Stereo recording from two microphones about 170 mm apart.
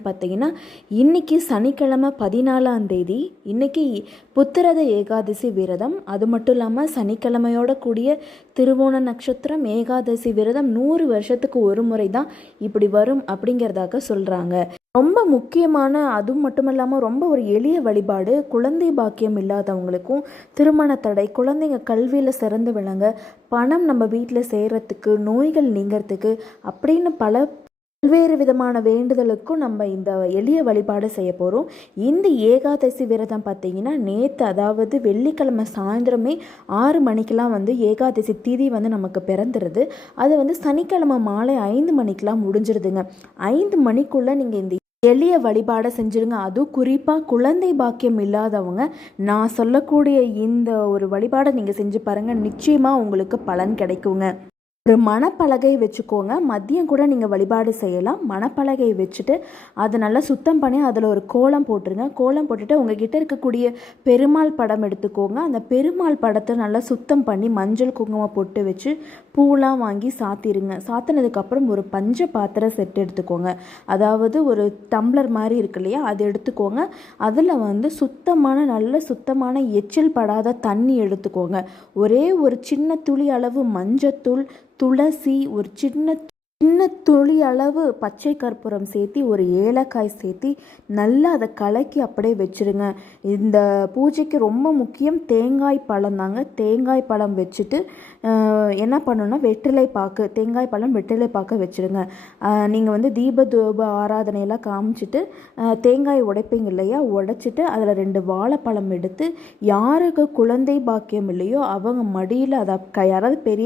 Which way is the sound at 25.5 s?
5° left (ahead or behind).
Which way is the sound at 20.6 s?
5° right (ahead or behind).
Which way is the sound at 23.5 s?
5° right (ahead or behind).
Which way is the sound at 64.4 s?
5° left (ahead or behind).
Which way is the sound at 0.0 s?
Centre (ahead or behind).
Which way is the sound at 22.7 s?
15° right (ahead or behind).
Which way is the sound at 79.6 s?
5° left (ahead or behind).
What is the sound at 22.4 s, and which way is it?
A woman's voice, 15° right (ahead or behind).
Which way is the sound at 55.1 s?
15° left (ahead or behind).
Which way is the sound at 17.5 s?
5° left (ahead or behind).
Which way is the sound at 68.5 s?
5° left (ahead or behind).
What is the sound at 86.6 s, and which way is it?
A woman's voice, 15° left (ahead or behind).